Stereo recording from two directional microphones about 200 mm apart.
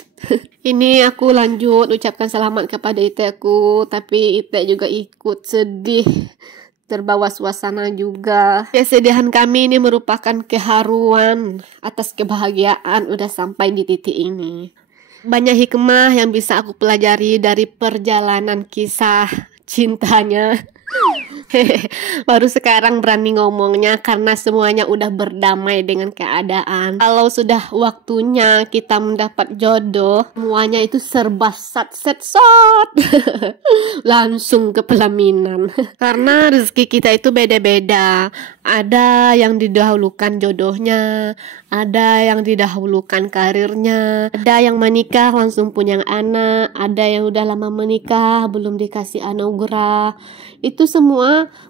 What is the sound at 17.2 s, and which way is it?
Speech, 40° right (ahead or behind).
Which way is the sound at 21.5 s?
40° right (ahead or behind).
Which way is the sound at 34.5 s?
35° right (ahead or behind).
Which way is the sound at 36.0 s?
45° right (ahead or behind).